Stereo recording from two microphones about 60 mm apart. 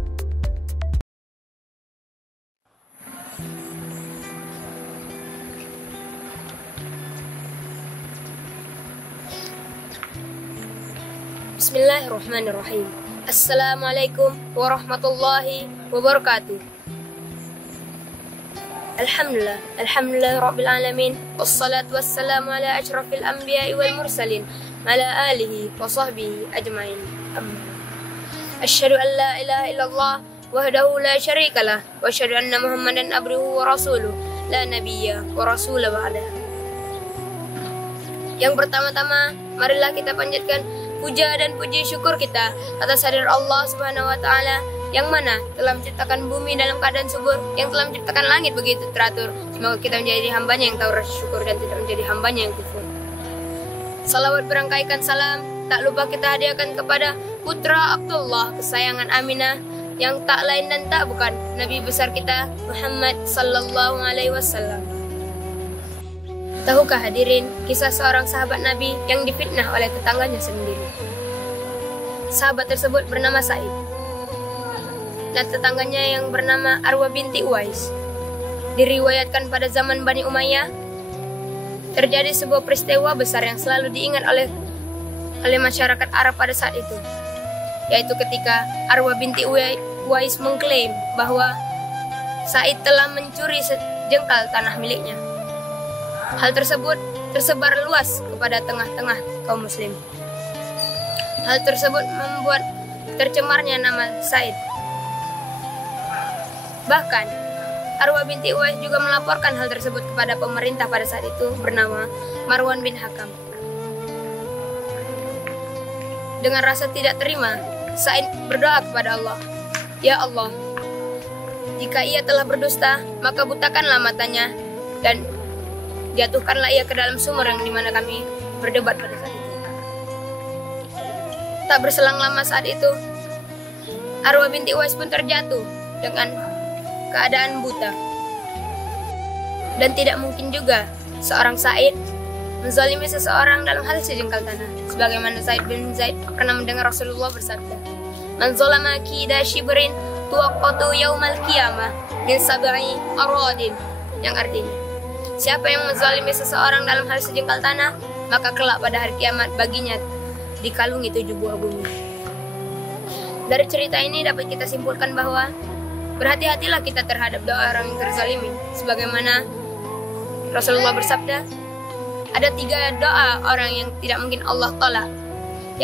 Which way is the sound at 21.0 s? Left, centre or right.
Centre.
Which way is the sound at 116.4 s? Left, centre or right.
Centre.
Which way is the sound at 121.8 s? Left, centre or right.
Centre.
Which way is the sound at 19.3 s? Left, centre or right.
Centre.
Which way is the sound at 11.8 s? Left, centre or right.
Centre.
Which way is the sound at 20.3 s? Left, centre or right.
Centre.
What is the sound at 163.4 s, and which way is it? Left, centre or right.
A woman's voice, centre.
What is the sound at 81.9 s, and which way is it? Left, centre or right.
A woman's voice, centre.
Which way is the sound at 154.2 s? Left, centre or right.
Centre.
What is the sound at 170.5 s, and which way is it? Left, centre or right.
A woman's voice, centre.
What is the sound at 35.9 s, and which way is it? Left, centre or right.
Speech, centre.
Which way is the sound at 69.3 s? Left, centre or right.
Right.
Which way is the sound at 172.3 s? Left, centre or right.
Centre.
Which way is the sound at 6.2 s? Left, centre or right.
Right.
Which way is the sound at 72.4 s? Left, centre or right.
Centre.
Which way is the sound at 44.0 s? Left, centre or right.
Centre.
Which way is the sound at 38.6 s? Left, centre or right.
Centre.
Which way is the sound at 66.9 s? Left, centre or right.
Centre.